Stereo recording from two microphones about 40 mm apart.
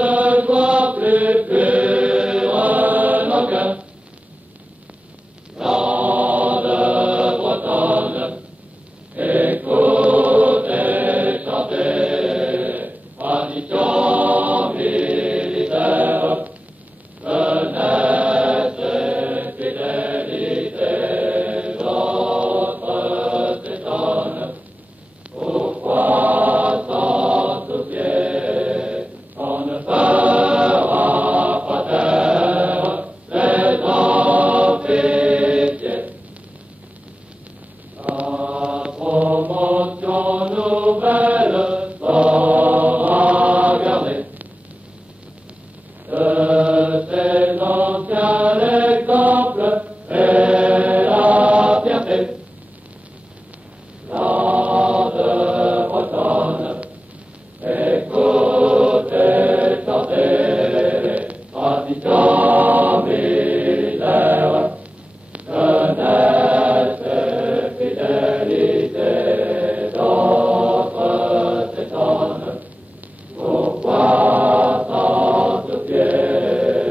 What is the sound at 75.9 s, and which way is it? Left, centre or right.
Chant, right.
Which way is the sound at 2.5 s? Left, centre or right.
Right.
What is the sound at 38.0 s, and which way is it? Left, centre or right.
Mantra, right.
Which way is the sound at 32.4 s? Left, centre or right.
Right.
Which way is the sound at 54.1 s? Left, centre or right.
Right.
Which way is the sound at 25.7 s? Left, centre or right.
Right.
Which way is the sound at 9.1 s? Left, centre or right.
Right.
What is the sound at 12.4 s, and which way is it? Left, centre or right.
Choir, right.